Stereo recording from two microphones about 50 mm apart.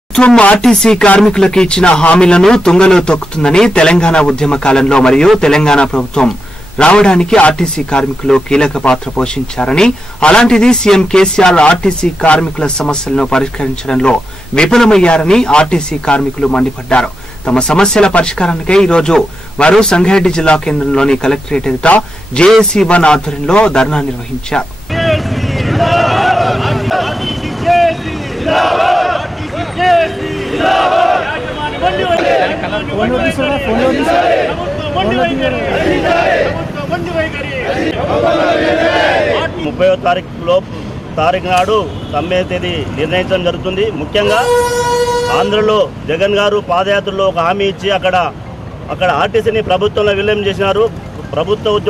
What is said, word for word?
ప్రభుత్వం ఆర్టీసీ కార్మికులకు ఇచ్చిన హామీలను తుంగలో తొక్కుతుందని తెలంగాణ ఉద్యమ కాలంలో మరియు తెలంగాణ ప్రభుత్వం రావడానికి ఆర్టీసీ కార్మికులు కీలక పాత్ర పోషించారని, అలాంటిది సీఎం కేసీఆర్ ఆర్టీసీ కార్మికుల సమస్యలను పరిష్కరించడంలో విఫలమయ్యారని ఆర్టీసీ కార్మికులు మండిపడ్డారు. తమ సమస్యల పరిష్కారానికై ఈ రోజు వారు సంగారెడ్డి జిల్లా కేంద్రంలోని కలెక్టరేట్ ఎదుట జేఏసీ వన్ ఆధ్వర్యంలో ధర్నా నిర్వహించారు. ముప్పైవ తారీఖులో తారీఖు నాడు సమ్మె తేదీ నిర్ణయించడం జరుగుతుంది. ముఖ్యంగా ఆంధ్రలో జగన్ గారు పాదయాత్రలో ఒక హామీ ఇచ్చి అక్కడ అక్కడ ఆర్టీసీని ప్రభుత్వంలో విలీనం చేసినారు. ప్రభుత్వ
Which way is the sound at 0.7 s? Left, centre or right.
Centre.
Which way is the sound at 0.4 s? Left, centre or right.
Left.